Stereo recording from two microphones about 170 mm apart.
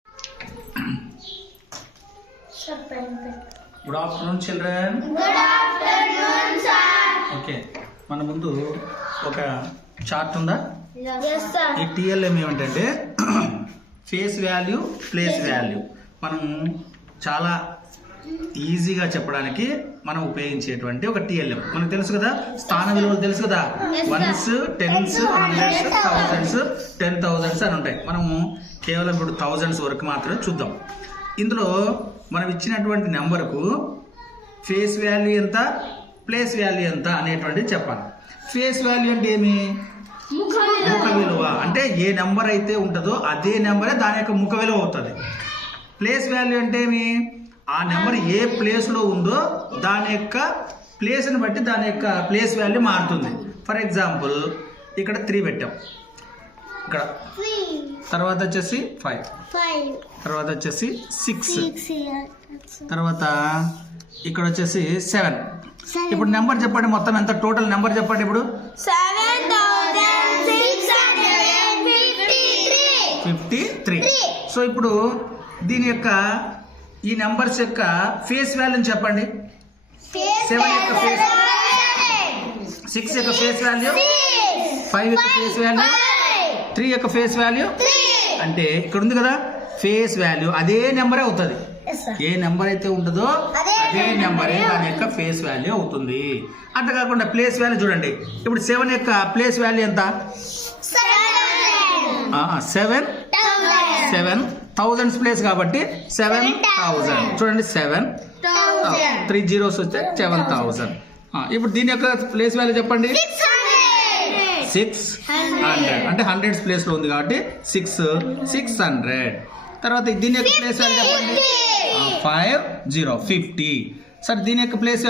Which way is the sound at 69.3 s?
Centre (ahead or behind).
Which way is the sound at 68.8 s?
20° left (ahead or behind).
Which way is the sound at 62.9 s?
Centre (ahead or behind).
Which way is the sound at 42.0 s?
Centre (ahead or behind).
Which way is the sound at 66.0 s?
5° right (ahead or behind).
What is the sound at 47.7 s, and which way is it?
A man's voice, 5° left (ahead or behind).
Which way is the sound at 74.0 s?
20° right (ahead or behind).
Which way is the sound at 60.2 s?
10° left (ahead or behind).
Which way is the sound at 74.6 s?
Centre (ahead or behind).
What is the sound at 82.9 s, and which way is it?
A man's voice, 10° left (ahead or behind).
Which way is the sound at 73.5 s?
Centre (ahead or behind).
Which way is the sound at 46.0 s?
5° left (ahead or behind).